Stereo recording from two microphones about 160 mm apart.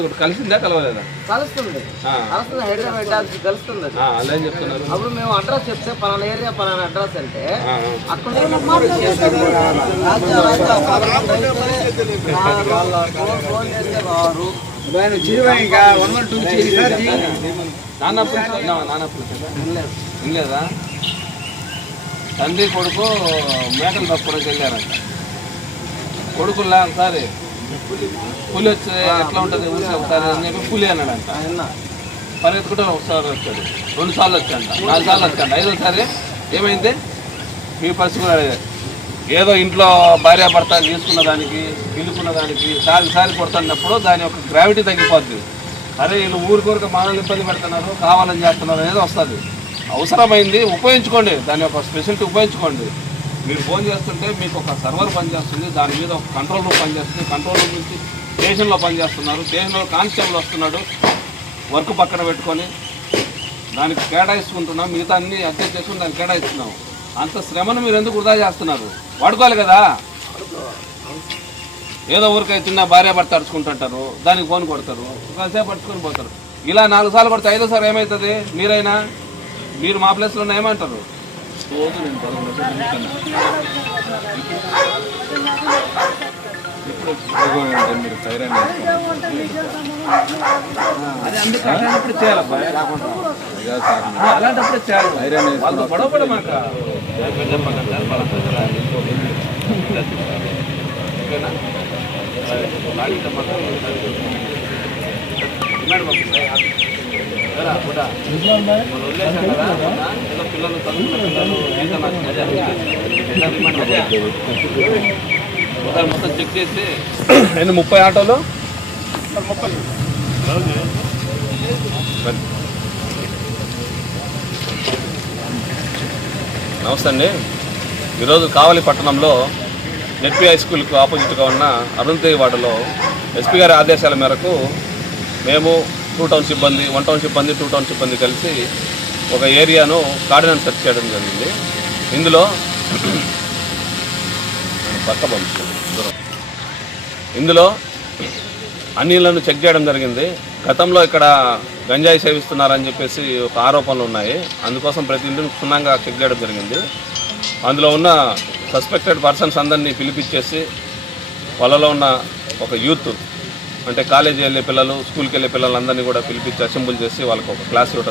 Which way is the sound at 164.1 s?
10° right (ahead or behind).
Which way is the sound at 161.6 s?
10° right (ahead or behind).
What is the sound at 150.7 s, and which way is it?
A man's voice, 10° right (ahead or behind).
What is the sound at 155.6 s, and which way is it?
A man's voice, 10° right (ahead or behind).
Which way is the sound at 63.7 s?
30° right (ahead or behind).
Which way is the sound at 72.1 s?
30° right (ahead or behind).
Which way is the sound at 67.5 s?
30° right (ahead or behind).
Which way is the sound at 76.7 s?
30° right (ahead or behind).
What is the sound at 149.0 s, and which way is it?
A man's voice, 10° right (ahead or behind).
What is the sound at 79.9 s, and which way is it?
A man's voice, 30° right (ahead or behind).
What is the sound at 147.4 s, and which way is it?
A man's voice, 10° right (ahead or behind).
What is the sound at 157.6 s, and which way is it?
A man's voice, 10° right (ahead or behind).